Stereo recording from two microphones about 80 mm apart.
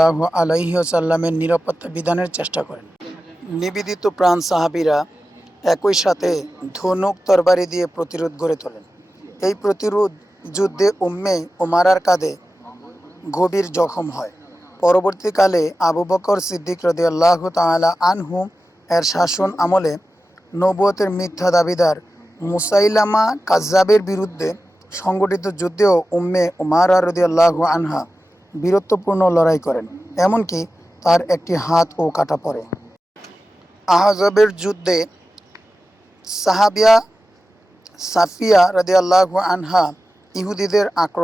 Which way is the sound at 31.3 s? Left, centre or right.
Left.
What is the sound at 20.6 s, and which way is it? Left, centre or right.
A man's voice, left.